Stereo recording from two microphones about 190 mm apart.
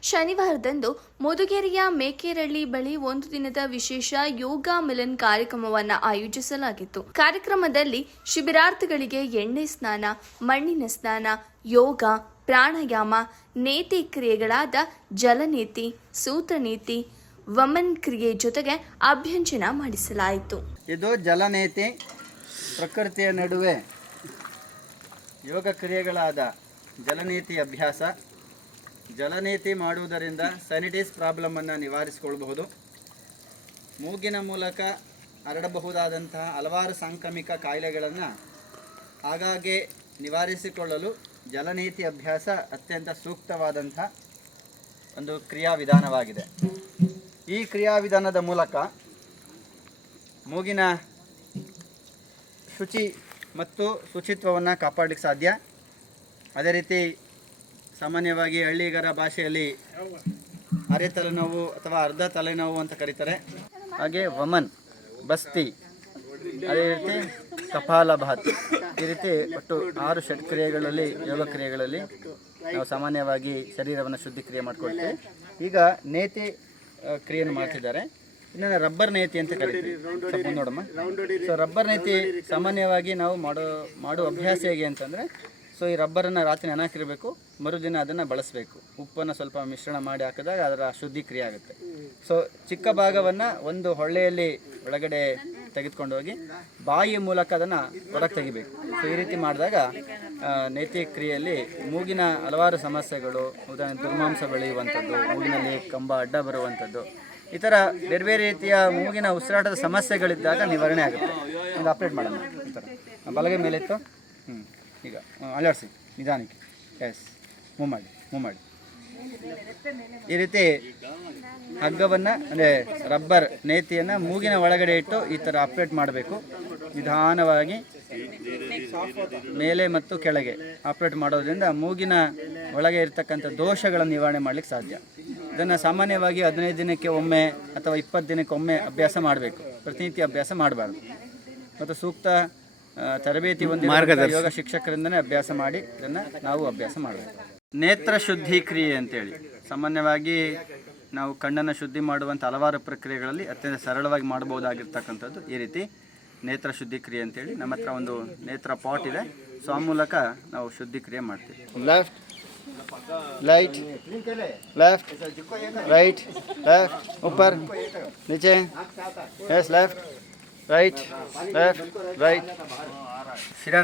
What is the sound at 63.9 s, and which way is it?
Speech, 10° right (ahead or behind).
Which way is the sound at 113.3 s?
30° right (ahead or behind).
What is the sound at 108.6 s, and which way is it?
Speech, 5° right (ahead or behind).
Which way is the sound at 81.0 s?
55° right (ahead or behind).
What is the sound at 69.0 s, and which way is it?
Speech, 15° right (ahead or behind).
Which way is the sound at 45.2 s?
35° right (ahead or behind).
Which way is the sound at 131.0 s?
35° right (ahead or behind).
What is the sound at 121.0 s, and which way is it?
Speech, 45° right (ahead or behind).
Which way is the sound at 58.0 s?
80° right.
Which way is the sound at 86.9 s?
30° right (ahead or behind).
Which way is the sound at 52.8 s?
15° right (ahead or behind).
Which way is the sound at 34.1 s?
65° right (ahead or behind).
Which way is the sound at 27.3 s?
60° right (ahead or behind).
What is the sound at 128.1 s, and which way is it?
Speech, 50° right (ahead or behind).